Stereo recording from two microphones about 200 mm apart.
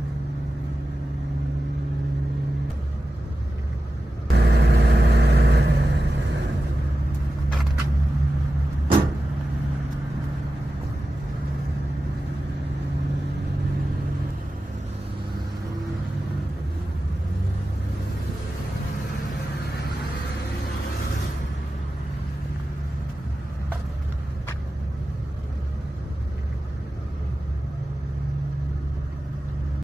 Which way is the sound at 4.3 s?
55° right (ahead or behind).